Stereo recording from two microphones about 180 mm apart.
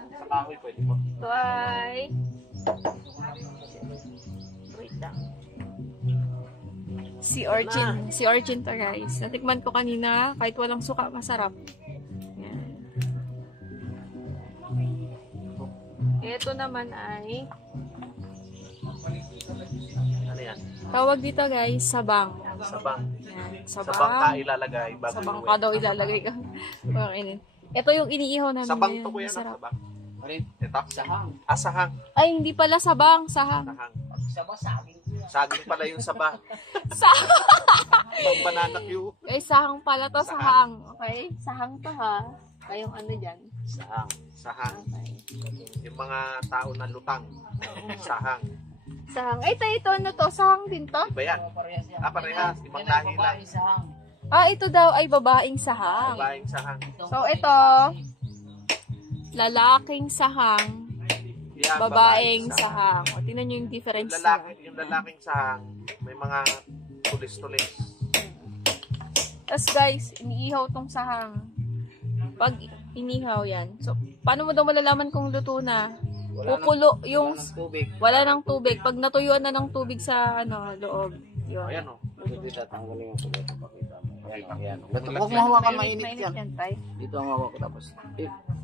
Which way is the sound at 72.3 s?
30° left (ahead or behind).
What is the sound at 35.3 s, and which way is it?
Speech, 10° left (ahead or behind).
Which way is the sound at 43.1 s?
15° left (ahead or behind).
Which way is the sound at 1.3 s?
5° left (ahead or behind).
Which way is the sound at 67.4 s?
5° left (ahead or behind).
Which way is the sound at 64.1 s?
5° left (ahead or behind).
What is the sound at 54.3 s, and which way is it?
A woman's voice, 20° left (ahead or behind).